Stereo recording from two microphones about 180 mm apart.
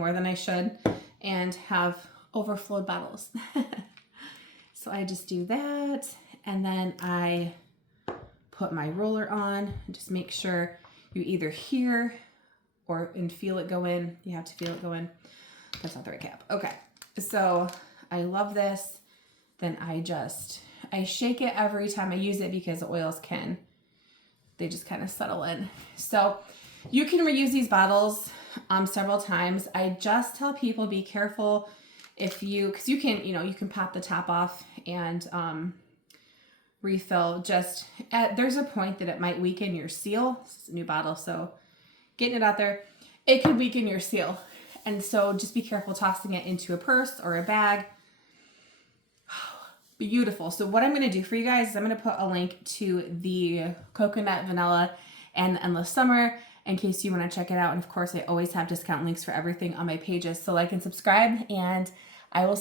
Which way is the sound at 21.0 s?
25° right (ahead or behind).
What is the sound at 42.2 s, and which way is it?
Speech, 20° right (ahead or behind).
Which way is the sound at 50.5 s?
20° right (ahead or behind).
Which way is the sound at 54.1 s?
20° right (ahead or behind).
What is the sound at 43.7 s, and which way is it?
Speech, 25° right (ahead or behind).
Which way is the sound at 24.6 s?
25° right (ahead or behind).